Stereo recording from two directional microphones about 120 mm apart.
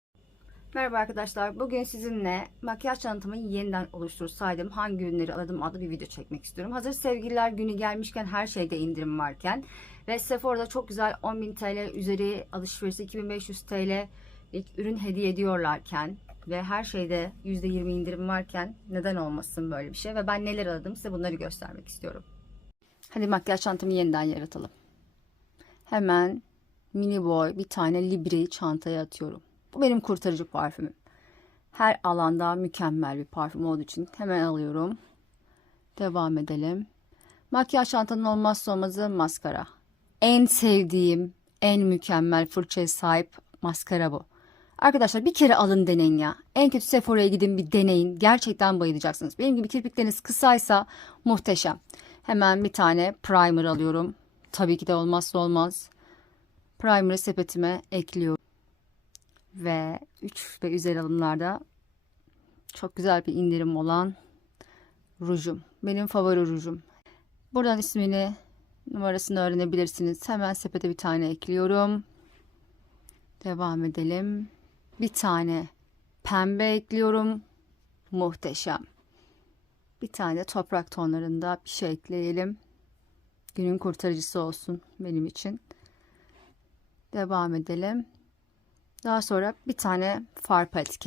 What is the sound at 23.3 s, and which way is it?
Speech, 20° left (ahead or behind).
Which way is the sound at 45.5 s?
25° left (ahead or behind).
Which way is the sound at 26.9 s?
30° left (ahead or behind).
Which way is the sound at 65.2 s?
30° left (ahead or behind).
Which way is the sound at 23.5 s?
35° left (ahead or behind).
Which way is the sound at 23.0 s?
10° left (ahead or behind).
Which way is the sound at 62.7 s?
40° left (ahead or behind).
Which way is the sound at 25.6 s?
35° left (ahead or behind).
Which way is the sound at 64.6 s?
30° left (ahead or behind).